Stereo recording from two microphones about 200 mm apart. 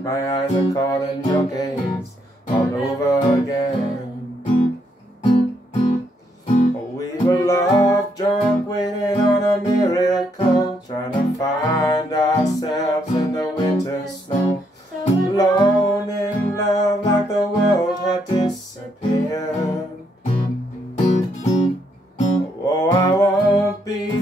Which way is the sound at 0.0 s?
20° left (ahead or behind).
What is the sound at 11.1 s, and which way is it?
Music, 20° left (ahead or behind).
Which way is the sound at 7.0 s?
15° left (ahead or behind).